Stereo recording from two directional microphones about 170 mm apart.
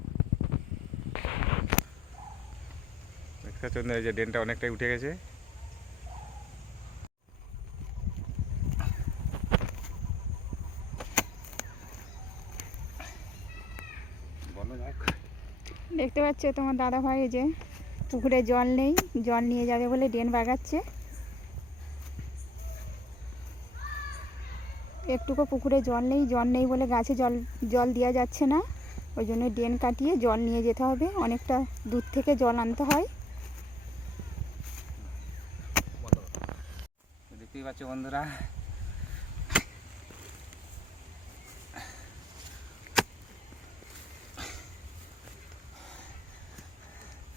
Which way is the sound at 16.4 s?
25° left (ahead or behind).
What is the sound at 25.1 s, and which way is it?
Speech, 20° left (ahead or behind).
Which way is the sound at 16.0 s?
20° left (ahead or behind).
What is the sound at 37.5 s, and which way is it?
Speech, 5° left (ahead or behind).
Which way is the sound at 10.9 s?
10° left (ahead or behind).